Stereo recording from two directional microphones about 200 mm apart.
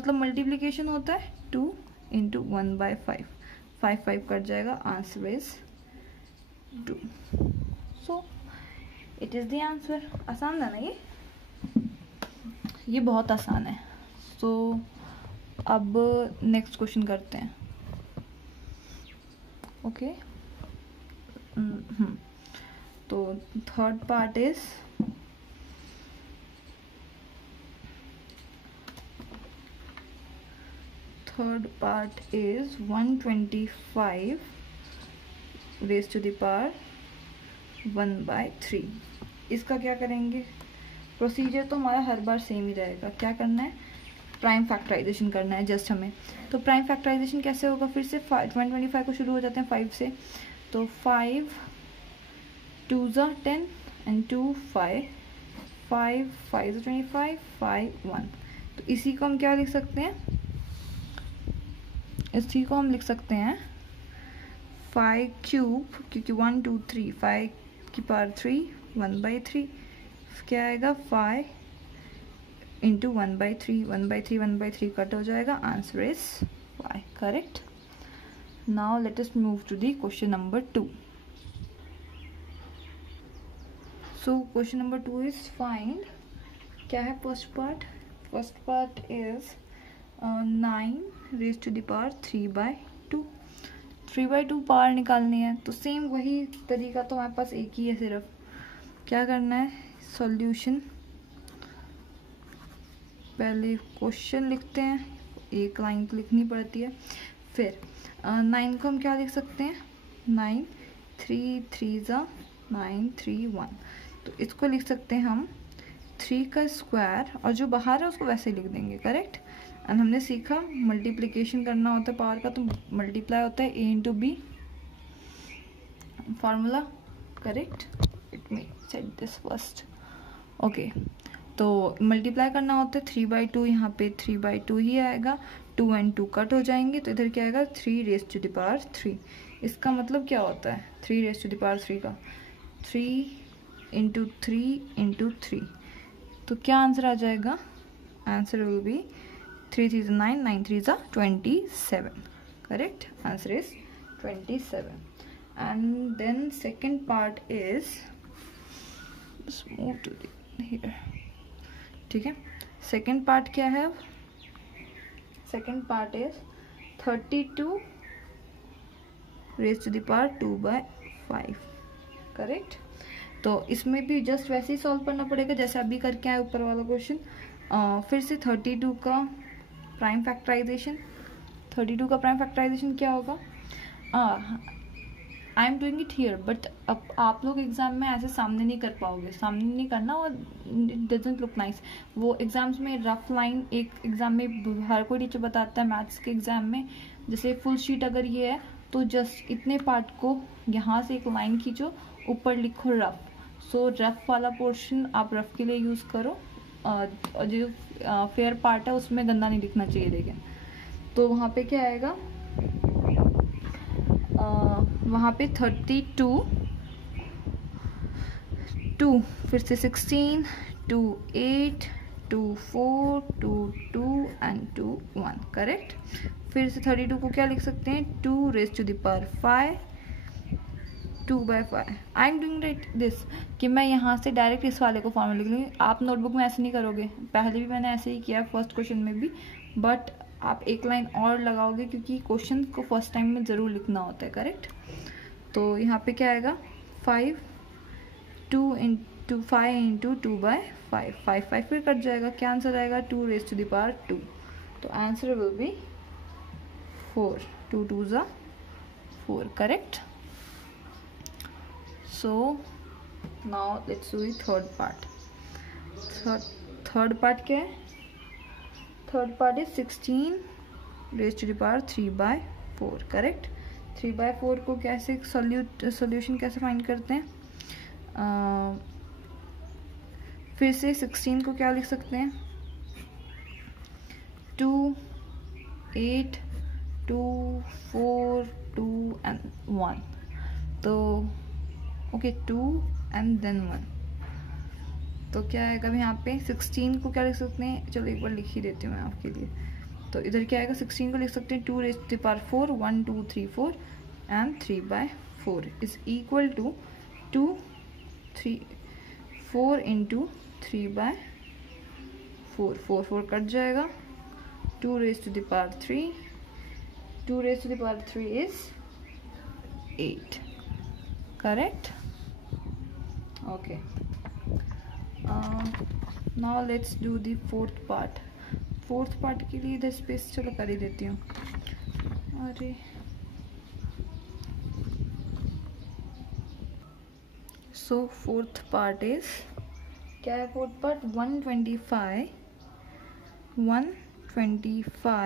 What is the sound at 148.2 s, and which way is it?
A woman's voice, 50° right (ahead or behind).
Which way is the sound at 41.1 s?
20° right (ahead or behind).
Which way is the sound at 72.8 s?
50° right (ahead or behind).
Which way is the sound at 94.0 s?
30° right (ahead or behind).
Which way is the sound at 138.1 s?
45° right (ahead or behind).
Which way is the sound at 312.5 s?
40° right (ahead or behind).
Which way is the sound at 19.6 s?
20° right (ahead or behind).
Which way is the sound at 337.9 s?
50° right (ahead or behind).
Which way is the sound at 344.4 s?
55° right (ahead or behind).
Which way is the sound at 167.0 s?
20° right (ahead or behind).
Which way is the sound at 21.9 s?
25° right (ahead or behind).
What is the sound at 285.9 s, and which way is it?
Speech, 40° right (ahead or behind).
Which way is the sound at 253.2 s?
45° right (ahead or behind).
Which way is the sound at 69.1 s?
50° right (ahead or behind).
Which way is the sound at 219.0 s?
55° right (ahead or behind).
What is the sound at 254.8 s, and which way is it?
Speech, 30° right (ahead or behind).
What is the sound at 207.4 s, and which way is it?
Speech, 30° right (ahead or behind).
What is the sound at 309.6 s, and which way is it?
A woman's voice, 40° right (ahead or behind).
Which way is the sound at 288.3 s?
35° right (ahead or behind).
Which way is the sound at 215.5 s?
45° right (ahead or behind).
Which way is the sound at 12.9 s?
25° right (ahead or behind).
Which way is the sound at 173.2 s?
35° right (ahead or behind).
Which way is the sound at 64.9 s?
55° right (ahead or behind).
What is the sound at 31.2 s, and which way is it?
Speech, 45° right (ahead or behind).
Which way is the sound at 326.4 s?
35° right (ahead or behind).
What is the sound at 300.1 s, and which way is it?
A woman's voice, 45° right (ahead or behind).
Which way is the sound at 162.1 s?
50° right (ahead or behind).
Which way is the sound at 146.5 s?
35° right (ahead or behind).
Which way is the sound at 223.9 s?
45° right (ahead or behind).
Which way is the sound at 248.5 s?
45° right (ahead or behind).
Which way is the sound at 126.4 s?
40° right (ahead or behind).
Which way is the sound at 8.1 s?
30° right (ahead or behind).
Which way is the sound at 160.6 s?
35° right (ahead or behind).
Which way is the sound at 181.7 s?
35° right (ahead or behind).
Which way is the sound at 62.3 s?
35° right (ahead or behind).